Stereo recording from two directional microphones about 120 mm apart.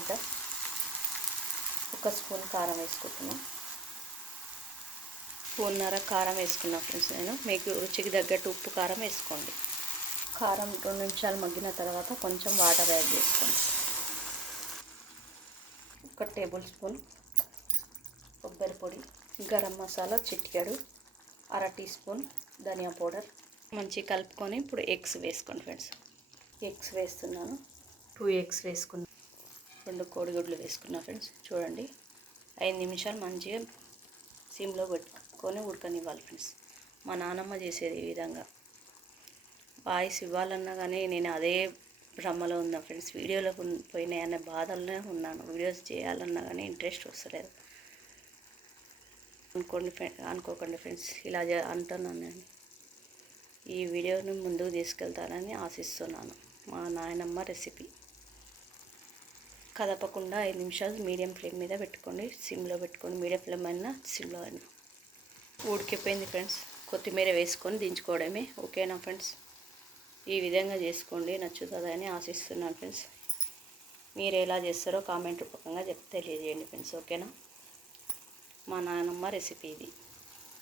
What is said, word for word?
ఒక స్పూన్ కారం వేసుకుంటున్నాం. స్పూన్నర కారం వేసుకున్నా ఫ్రెండ్స్. నేను మీకు రుచికి తగ్గట్టు ఉప్పు కారం వేసుకోండి. కారం రెండు నిమిషాలు మగ్గిన తర్వాత కొంచెం వాటర్ యాడ్ చేసుకోండి. ఒక టేబుల్ స్పూన్ కొబ్బరి పొడి, గరం మసాలా చిటికెడు, అర టీ స్పూన్ ధనియా పౌడర్ మంచిగా కలుపుకొని ఇప్పుడు ఎగ్స్ వేసుకోండి ఫ్రెండ్స్. ఎగ్స్ వేస్తున్నాను. టూ ఎగ్స్ వేసుకున్నాను. రెండు కోడిగుడ్లు వేసుకున్నా ఫ్రెండ్స్. చూడండి, ఐదు నిమిషాలు మంచిగా సిమ్లో పెట్టుకొని ఉడకనివ్వాలి ఫ్రెండ్స్. మా నాన్నమ్మ చేసేది ఈ విధంగా. వాయిస్ ఇవ్వాలన్నా కానీ నేను అదే భ్రమలో ఉన్నా ఫ్రెండ్స్. వీడియోలోకి పోయినాయి అనే బాధలోనే ఉన్నాను. వీడియోస్ చేయాలన్నా కానీ ఇంట్రెస్ట్ వస్తలేదు అనుకోండి అనుకోకండి ఫ్రెండ్స్. ఇలా అంటున్నాను నేను. ఈ వీడియోని ముందుకు తీసుకెళ్తానని ఆశిస్తున్నాను. మా నాయనమ్మ రెసిపీ. కదపకుండా ఐదు నిమిషాలు మీడియం ఫ్లేమ్ మీద పెట్టుకోండి. సిమ్లో పెట్టుకోండి. మీడియం ఫ్లేమ్ అయినా సిమ్లో అయినా. ఉడికిపోయింది ఫ్రెండ్స్. కొత్తిమీర వేసుకొని దించుకోవడమే. ఓకేనా ఫ్రెండ్స్? ఈ విధంగా చేసుకోండి. నచ్చుతుందని ఆశిస్తున్నాను ఫ్రెండ్స్. మీరు ఎలా చేస్తారో కామెంట్ రూపకంగా చెప్ తెలియజేయండి ఫ్రెండ్స్. ఓకేనా? మా నాన్నమ్మ రెసిపీ ఇది.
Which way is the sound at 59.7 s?
Centre (ahead or behind).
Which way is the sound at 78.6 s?
5° right (ahead or behind).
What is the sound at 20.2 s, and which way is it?
Speech, 25° right (ahead or behind).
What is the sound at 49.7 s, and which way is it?
Speech, centre (ahead or behind).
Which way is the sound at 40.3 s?
Centre (ahead or behind).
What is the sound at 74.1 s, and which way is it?
Speech, 5° right (ahead or behind).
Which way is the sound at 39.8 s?
5° right (ahead or behind).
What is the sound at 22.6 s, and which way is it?
Speech, 25° right (ahead or behind).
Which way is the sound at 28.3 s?
5° right (ahead or behind).